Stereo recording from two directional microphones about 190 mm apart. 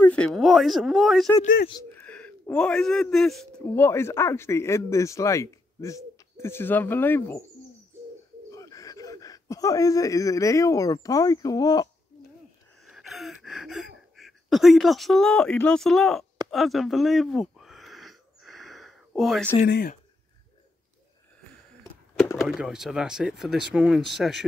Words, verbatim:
everything. What is, what is in this? What is in this? What is actually in this lake? This, this is unbelievable. What is it? Is it an eel or a pike or what? He lost a lot. He lost a lot. That's unbelievable. What is in here? Right guys, so that's it for this morning's session.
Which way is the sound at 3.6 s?
15° left (ahead or behind).